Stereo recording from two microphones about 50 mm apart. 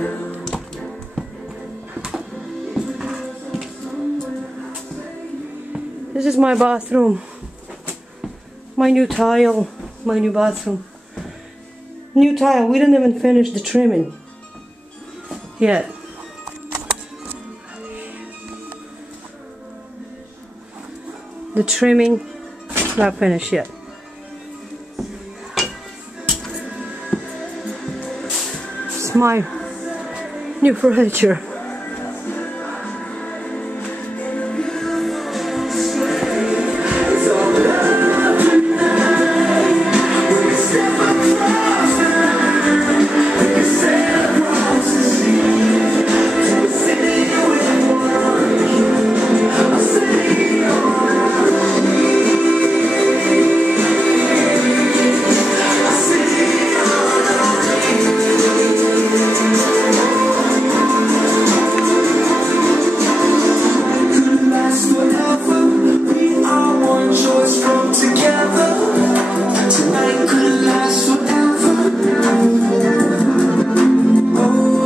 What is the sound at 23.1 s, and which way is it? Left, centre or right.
Speech, centre.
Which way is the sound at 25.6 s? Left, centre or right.
Centre.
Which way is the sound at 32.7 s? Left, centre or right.
Centre.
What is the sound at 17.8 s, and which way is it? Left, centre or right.
Music, right.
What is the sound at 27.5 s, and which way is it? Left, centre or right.
Music, centre.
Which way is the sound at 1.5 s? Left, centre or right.
Centre.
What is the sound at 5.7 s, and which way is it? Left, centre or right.
Music, centre.